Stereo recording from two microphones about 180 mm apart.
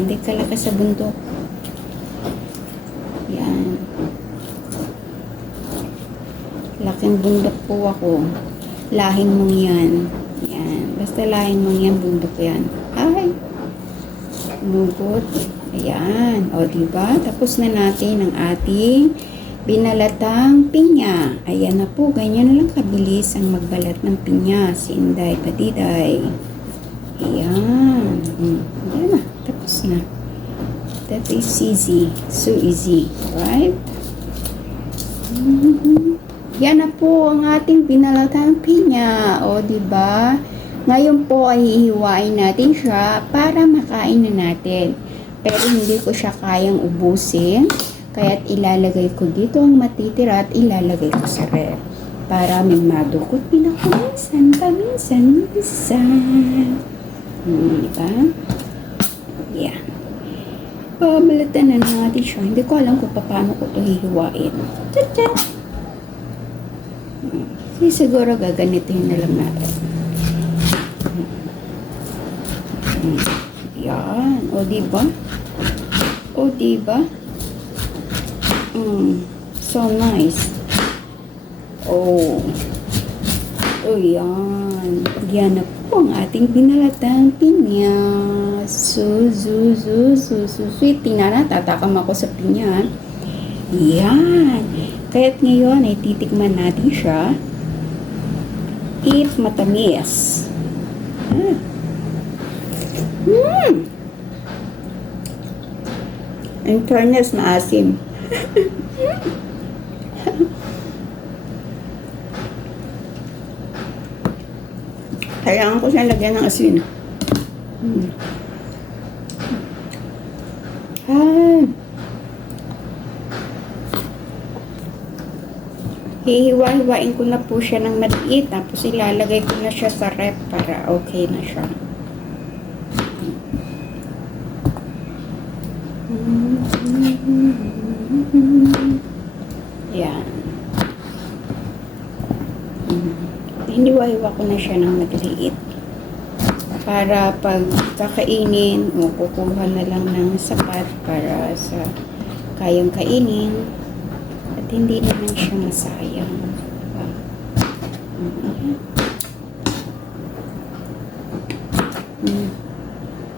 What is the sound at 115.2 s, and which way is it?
A woman's voice, 15° right (ahead or behind).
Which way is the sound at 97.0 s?
5° right (ahead or behind).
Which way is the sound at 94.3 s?
40° left (ahead or behind).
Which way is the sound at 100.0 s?
10° left (ahead or behind).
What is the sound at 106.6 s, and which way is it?
A woman's voice, 15° right (ahead or behind).